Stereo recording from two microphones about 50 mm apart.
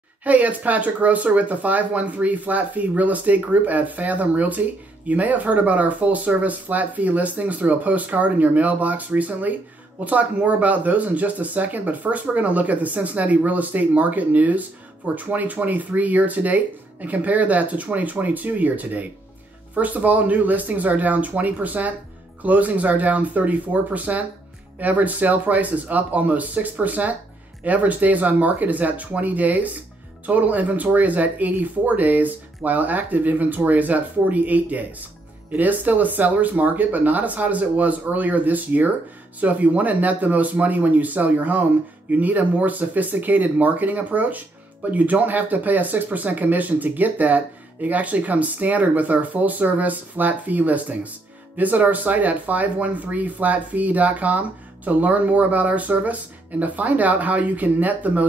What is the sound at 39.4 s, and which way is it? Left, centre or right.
Speech, right.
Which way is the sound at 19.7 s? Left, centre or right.
Right.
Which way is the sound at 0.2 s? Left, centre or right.
Right.